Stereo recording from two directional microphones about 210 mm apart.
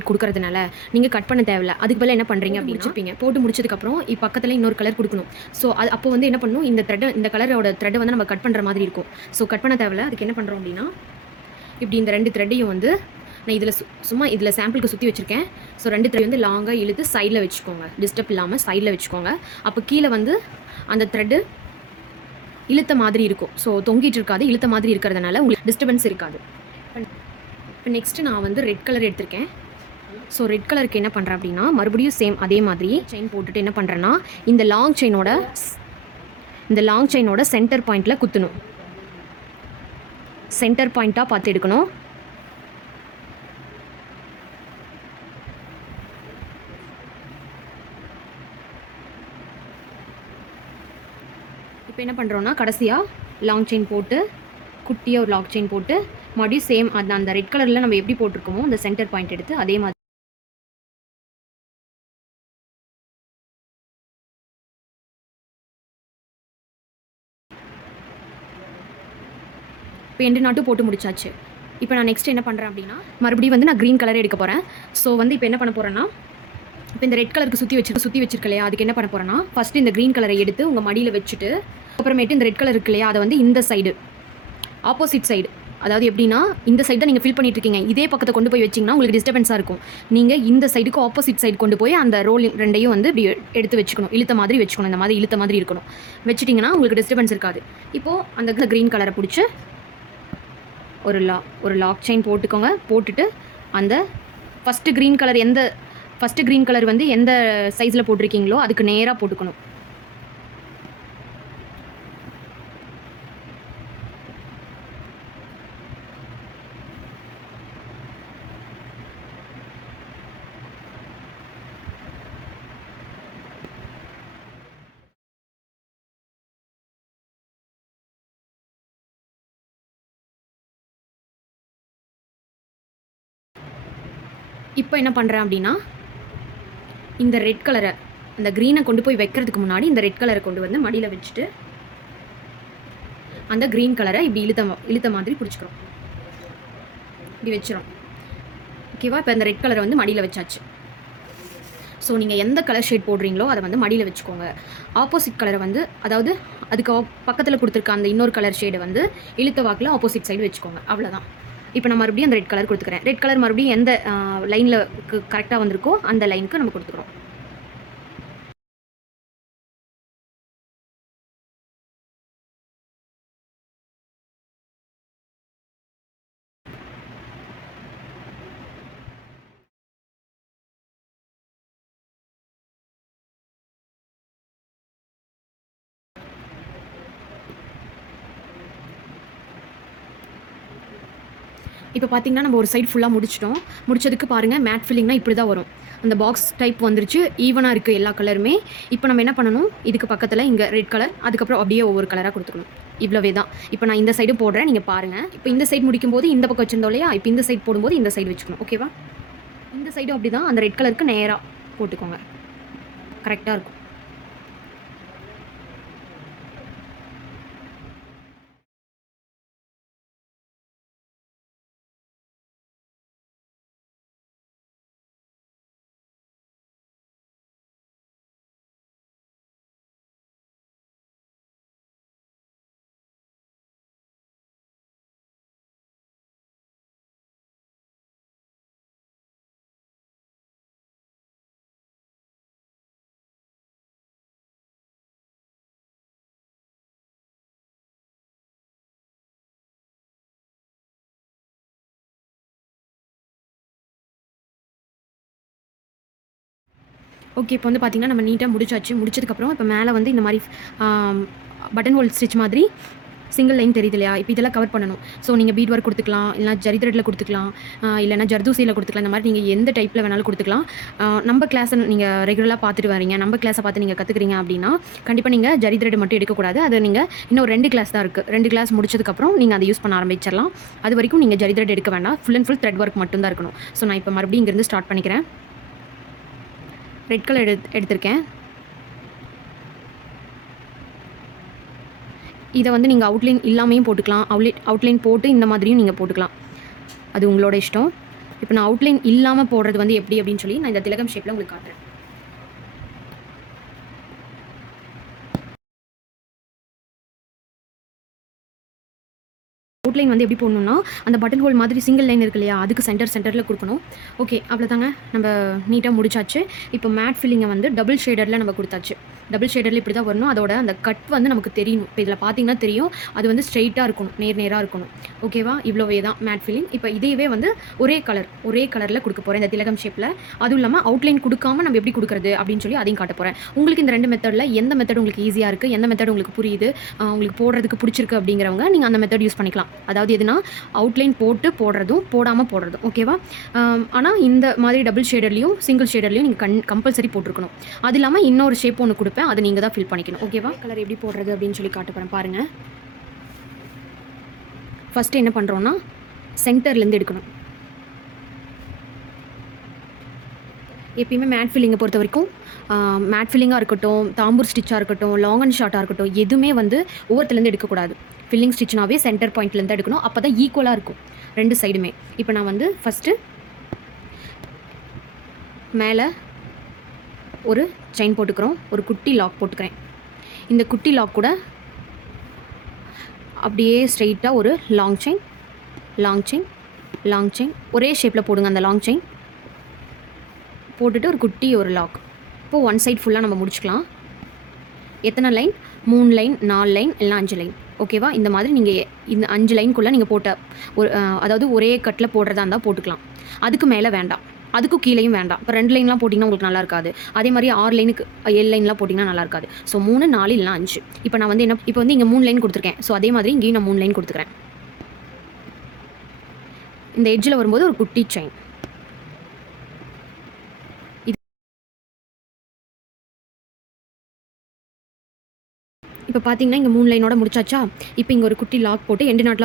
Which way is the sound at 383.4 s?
50° right (ahead or behind).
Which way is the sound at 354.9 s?
45° right (ahead or behind).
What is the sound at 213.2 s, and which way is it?
A woman's voice, 45° right (ahead or behind).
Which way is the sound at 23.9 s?
55° right (ahead or behind).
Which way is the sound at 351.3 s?
35° right (ahead or behind).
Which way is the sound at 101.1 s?
45° right (ahead or behind).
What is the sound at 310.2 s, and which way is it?
Speech, 55° right (ahead or behind).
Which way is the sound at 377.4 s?
50° right (ahead or behind).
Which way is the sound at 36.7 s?
50° right (ahead or behind).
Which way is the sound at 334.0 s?
55° right (ahead or behind).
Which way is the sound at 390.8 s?
45° right (ahead or behind).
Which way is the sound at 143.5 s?
50° right (ahead or behind).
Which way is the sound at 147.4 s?
50° right (ahead or behind).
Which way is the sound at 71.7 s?
50° right (ahead or behind).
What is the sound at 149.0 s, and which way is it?
A woman's voice, 55° right (ahead or behind).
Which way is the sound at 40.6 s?
45° right (ahead or behind).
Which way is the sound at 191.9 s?
50° right (ahead or behind).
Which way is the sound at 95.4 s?
45° right (ahead or behind).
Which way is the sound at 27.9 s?
50° right (ahead or behind).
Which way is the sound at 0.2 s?
50° right (ahead or behind).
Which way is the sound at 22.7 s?
55° right (ahead or behind).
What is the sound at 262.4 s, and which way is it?
A woman's voice, 55° right (ahead or behind).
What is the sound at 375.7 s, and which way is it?
Speech, 45° right (ahead or behind).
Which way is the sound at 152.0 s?
55° right (ahead or behind).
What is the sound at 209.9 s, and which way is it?
A woman's voice, 45° right (ahead or behind).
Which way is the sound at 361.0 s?
45° right (ahead or behind).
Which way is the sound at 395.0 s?
45° right (ahead or behind).